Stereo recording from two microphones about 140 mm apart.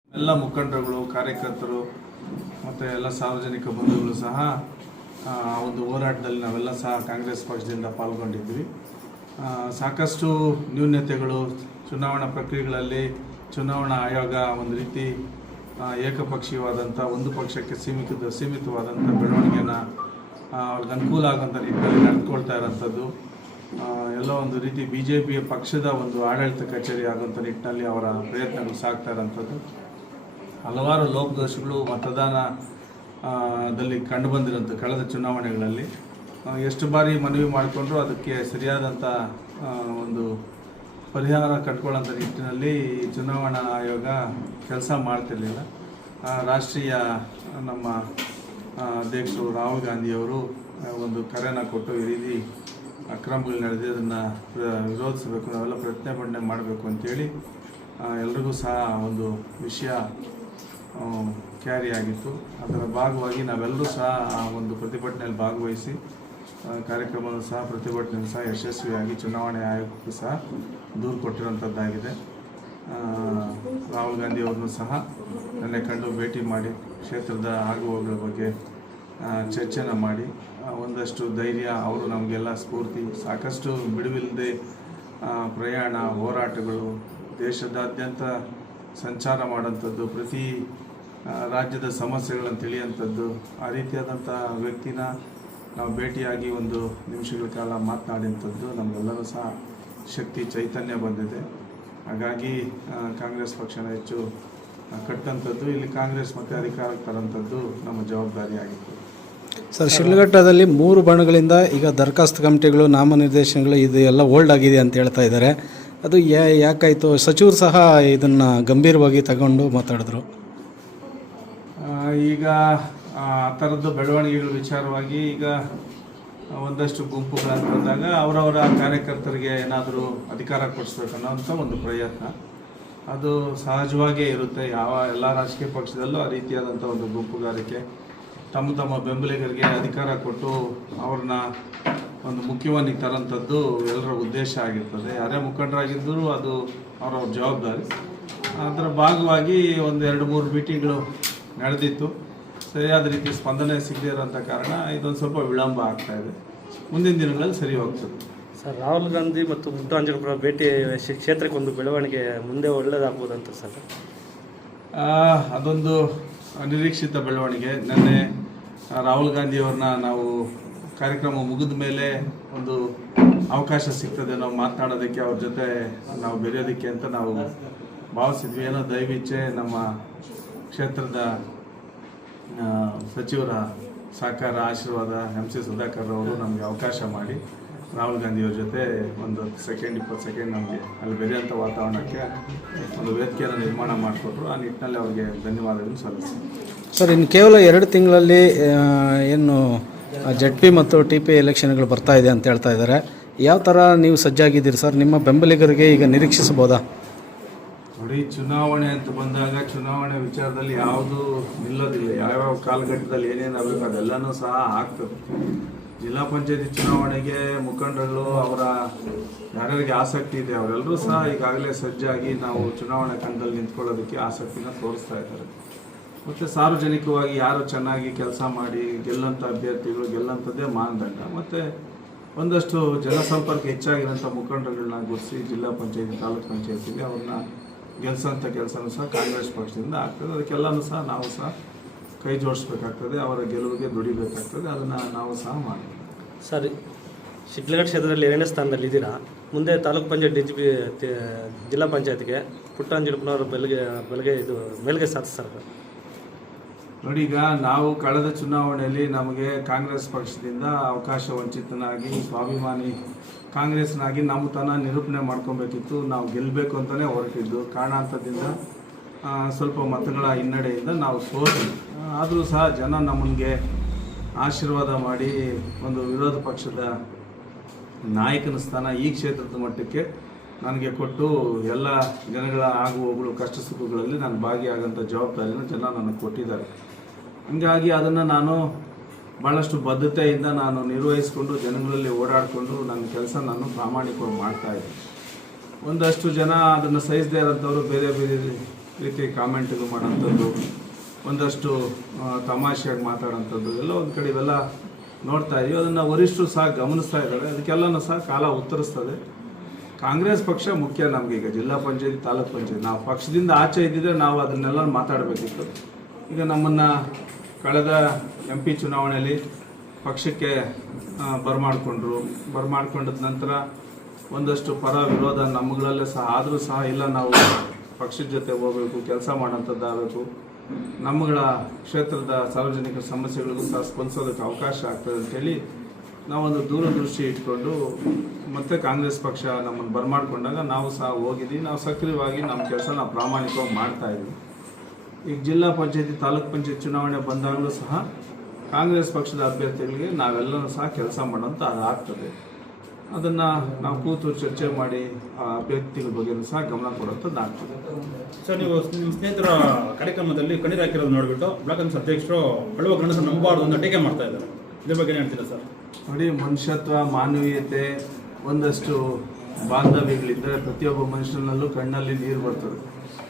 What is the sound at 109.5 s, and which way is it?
A man's voice, 25° left (ahead or behind).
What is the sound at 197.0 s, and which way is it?
Speech, 25° left (ahead or behind).